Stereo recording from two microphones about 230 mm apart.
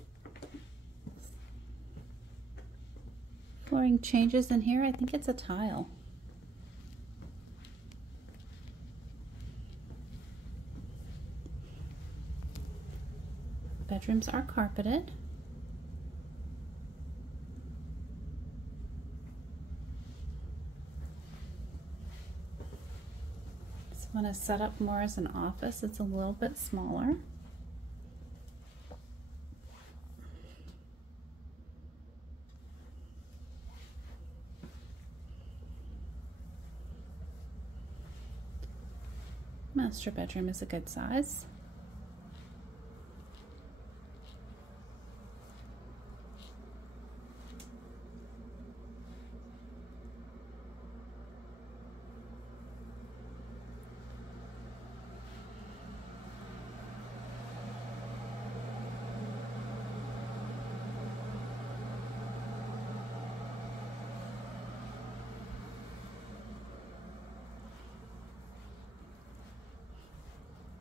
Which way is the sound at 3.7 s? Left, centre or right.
Right.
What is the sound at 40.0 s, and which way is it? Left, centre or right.
A woman's voice, right.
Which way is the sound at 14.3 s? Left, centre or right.
Right.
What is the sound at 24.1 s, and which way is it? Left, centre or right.
A woman's voice, right.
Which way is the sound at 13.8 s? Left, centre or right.
Right.